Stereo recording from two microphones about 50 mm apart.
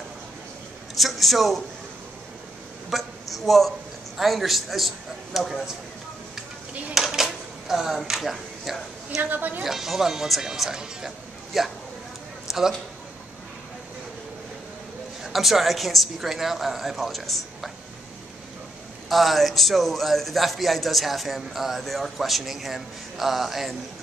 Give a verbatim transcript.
So, so, but, well, I understand. Okay, that's fine. Can you hang up on you? Um, yeah, yeah. You hung up on you? Yeah, hold on one second, I'm sorry. Yeah. Yeah. Hello? I'm sorry, I can't speak right now. Uh, I apologize. Bye. Uh, so uh, the F B I does have him. Uh, they are questioning him, uh, and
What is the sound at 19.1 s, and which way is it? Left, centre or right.
A man's voice, centre.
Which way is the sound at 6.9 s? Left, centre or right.
Centre.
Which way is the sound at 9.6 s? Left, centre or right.
Centre.